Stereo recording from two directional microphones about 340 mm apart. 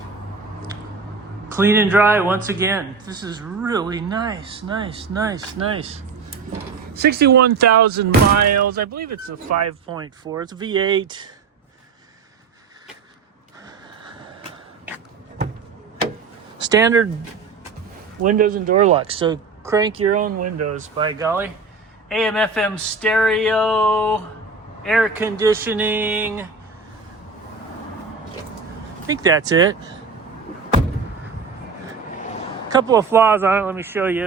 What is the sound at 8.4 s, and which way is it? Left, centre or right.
Speech, right.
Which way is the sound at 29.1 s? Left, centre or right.
Centre.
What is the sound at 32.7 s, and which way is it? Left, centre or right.
Speech, centre.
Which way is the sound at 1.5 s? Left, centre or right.
Centre.